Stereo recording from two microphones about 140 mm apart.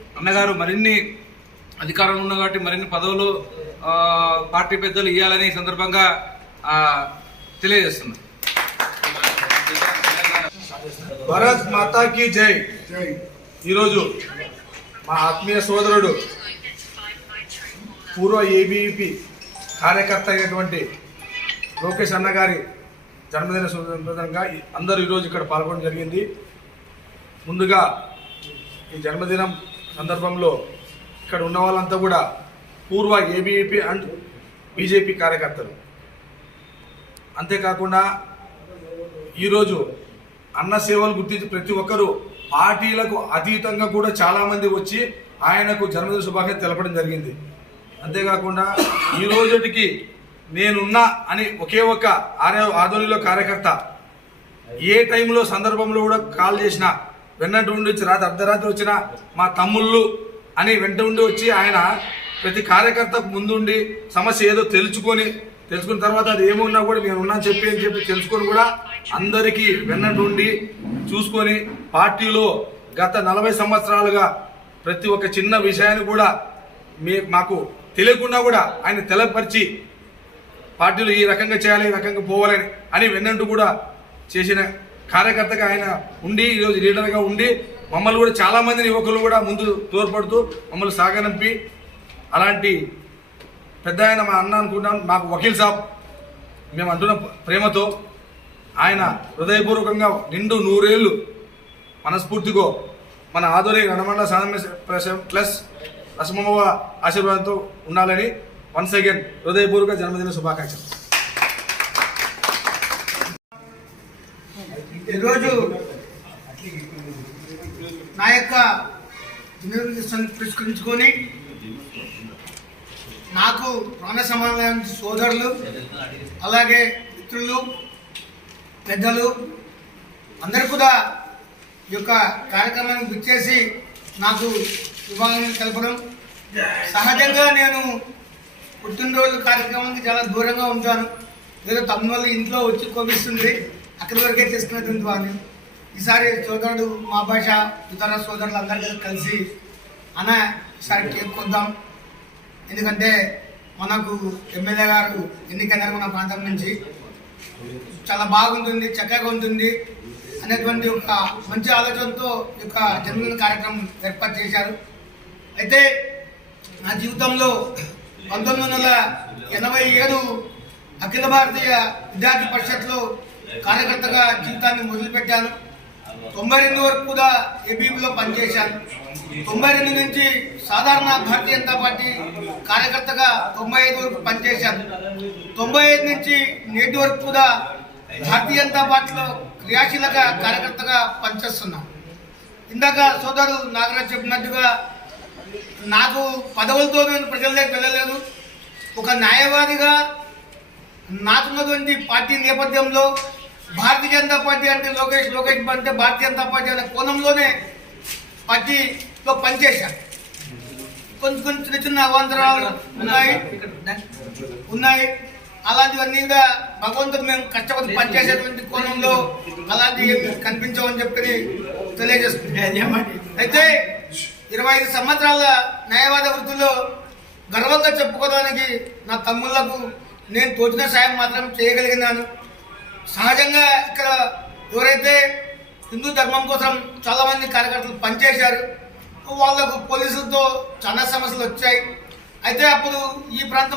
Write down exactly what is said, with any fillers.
అన్నగారు మరిన్ని అధికారంలో ఉన్న కాబట్టి మరిన్ని పదవులు పార్టీ పెద్దలు ఇవ్వాలని ఈ సందర్భంగా తెలియజేస్తున్నారు. భారత్ మాతాకి జై. ఈరోజు మా ఆత్మీయ సోదరుడు పూర్వ ఏబీవీపీ కార్యకర్త అయినటువంటి లోకేష్ అన్న గారి జన్మదిన సందర్భంగా అందరూ ఈరోజు ఇక్కడ పాల్గొనడం జరిగింది. ముందుగా ఈ జన్మదినం సందర్భంలో ఇక్కడ ఉన్న వాళ్ళంతా కూడా పూర్వ ఏబీవీపీ అండ్ బీజేపీ కార్యకర్తలు. అంతేకాకుండా ఈరోజు అన్న సేవలు గుర్తించి ప్రతి ఒక్కరూ పార్టీలకు అతీతంగా కూడా చాలామంది వచ్చి ఆయనకు జన్మదిన శుభాకాంక్షలు తెలపడం జరిగింది. అంతేకాకుండా ఈ రోజుకి నేనున్నా అని ఒకే ఒక్క ఆదోనిలో కార్యకర్త ఏ టైంలో సందర్భంలో కూడా కాల్ చేసినా వెన్నట్టు ఉండి వచ్చి రాత్రి అర్ధరాత్రి వచ్చిన మా తమ్ముళ్ళు అని వెంట ఉండి వచ్చి ఆయన ప్రతి కార్యకర్తకు ముందుండి సమస్య ఏదో తెలుసుకొని తెలుసుకున్న తర్వాత అది ఏమున్నా కూడా నేను ఉన్నా చెప్పి అని చెప్పి తెలుసుకొని కూడా అందరికీ వెన్నట్టు ఉండి చూసుకొని పార్టీలో గత నలభై సంవత్సరాలుగా ప్రతి ఒక్క చిన్న విషయాన్ని కూడా మీ మాకు తెలియకుండా కూడా ఆయన తెలపరిచి పార్టీలు ఈ రకంగా చేయాలి ఈ రకంగా పోవాలని అని వెన్నంటూ కూడా చేసిన కార్యకర్తగా ఆయన ఉండి ఈరోజు లీడర్గా ఉండి మమ్మల్ని కూడా చాలామందిని యువకులు కూడా ముందు తోడ్పడుతూ మమ్మల్ని సాగనంపి అలాంటి పెద్ద ఆయన మా అన్న అనుకుంటాం మాకు వకీల్ సాబ్ మేము అంటున్న ప్రేమతో ఆయన హృదయపూర్వకంగా నిండు నూరేళ్ళు మనస్ఫూర్తిగా మన ఆదోని రణమండల సాధన ప్లస్ రసమవ ఆశీర్వాదంతో ఉండాలని వన్స్ అగైన్ హృదయపూర్వక జన్మదిన శుభాకాంక్షలు. ఈరోజు నా యొక్క జన్మదినాన్ని పురస్కరించుకొని నాకు ప్రాణ సమానమైన సోదరులు అలాగే మిత్రులు పెద్దలు అందరూ కూడా ఈ యొక్క కార్యక్రమానికి గుర్చేసి నాకు శుభాకాంక్షలు తెలపడం. సహజంగా నేను పుట్టినరోజు కార్యక్రమానికి చాలా దూరంగా ఉంటాను. ఏదో తమ్ముళ్ళు ఇంట్లో వచ్చి కోపిస్తుంది అక్కడి వరకే చేసుకున్నటువంటి వాడిని. ఈసారి సోదరుడు మా భాష ఇతర సోదరులు అందరికీ కలిసి అన్న ఈసారి కేక్ కొద్దాం, ఎందుకంటే మనకు ఎమ్మెల్యే గారు ఎన్నికైనారు మన ప్రాంతం నుంచి, చాలా బాగుంటుంది చక్కగా ఉంటుంది అనేటువంటి ఒక మంచి ఆలోచనతో ఈ యొక్క జన్మదిన కార్యక్రమం ఏర్పాటు చేశారు. అయితే నా జీవితంలో పంతొమ్మిది వందల ఎనభై ఏడు అఖిల భారతీయ విద్యార్థి పరిషత్లో కార్యకర్తగా జీవితాన్ని మొదలుపెట్టాను. తొంభై రెండు వరకు కూడా ఏబీపీలో పనిచేశాను. తొంభై రెండు నుంచి సాధారణ భారతీయ జనతా పార్టీ కార్యకర్తగా తొంభై ఐదు వరకు పనిచేశాను. తొంభై ఐదు నుంచి నేటి వరకు కూడా భారతీయ జనతా పార్టీలో క్రియాశీలక కార్యకర్తగా పనిచేస్తున్నాను. ఇందాక సోదరు నాగరాజ్ చెప్పినట్టుగా నాకు పదవులతో నేను ప్రజల్లోకి వెళ్ళలేదు. ఒక న్యాయవాదిగా నాకున్నటువంటి పార్టీ నేపథ్యంలో భారతీయ జనతా పార్టీ అంటే లోకేష్ లోకేష్ అంటే భారతీయ జనతా పార్టీ అనే కోణంలోనే పార్టీలో పనిచేశాను. కొంచెం కొంచెం చిన్న చిన్న అవాంతరాలు ఉన్నాయి ఉన్నాయి అలాంటివన్నీ కూడా భగవంతుడు మేము కష్టపడి పనిచేసేటువంటి కోణంలో అలాంటి ఏమి కనిపించవని చెప్పి తెలియజేస్తున్నాం. అయితే ఇరవై ఐదు సంవత్సరాల న్యాయవాద వృత్తిలో గర్వంగా చెప్పుకోవడానికి నా తమ్ముళ్లకు నేను తోచిన సాయం మాత్రం చేయగలిగినాను. సహజంగా ఇక్కడ ఎవరైతే హిందూ ధర్మం కోసం చాలామంది కార్యకర్తలు పనిచేశారు, వాళ్ళకు పోలీసులతో చాలా సమస్యలు వచ్చాయి. అయితే అప్పుడు ఈ ప్రాంతం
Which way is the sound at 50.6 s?
Centre (ahead or behind).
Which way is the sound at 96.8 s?
Centre (ahead or behind).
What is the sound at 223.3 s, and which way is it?
A man's voice, 25° left (ahead or behind).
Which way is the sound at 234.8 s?
25° left (ahead or behind).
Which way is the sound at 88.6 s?
5° right (ahead or behind).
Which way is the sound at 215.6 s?
25° left (ahead or behind).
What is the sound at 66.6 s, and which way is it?
A man's voice, 15° right (ahead or behind).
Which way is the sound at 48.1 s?
5° left (ahead or behind).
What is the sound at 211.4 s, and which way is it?
A man's voice, 25° left (ahead or behind).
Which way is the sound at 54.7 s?
5° right (ahead or behind).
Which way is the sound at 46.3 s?
25° left (ahead or behind).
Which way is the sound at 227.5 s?
20° left (ahead or behind).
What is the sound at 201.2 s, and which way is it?
A man's voice, 20° left (ahead or behind).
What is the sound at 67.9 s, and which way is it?
A man's voice, 30° right (ahead or behind).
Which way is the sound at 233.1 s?
25° left (ahead or behind).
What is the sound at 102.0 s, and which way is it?
A man's voice, centre (ahead or behind).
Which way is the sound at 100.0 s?
Centre (ahead or behind).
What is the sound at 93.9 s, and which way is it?
A man's voice, centre (ahead or behind).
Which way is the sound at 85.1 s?
5° right (ahead or behind).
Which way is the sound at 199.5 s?
20° left (ahead or behind).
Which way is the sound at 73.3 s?
5° right (ahead or behind).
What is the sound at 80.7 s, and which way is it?
A man's voice, 5° right (ahead or behind).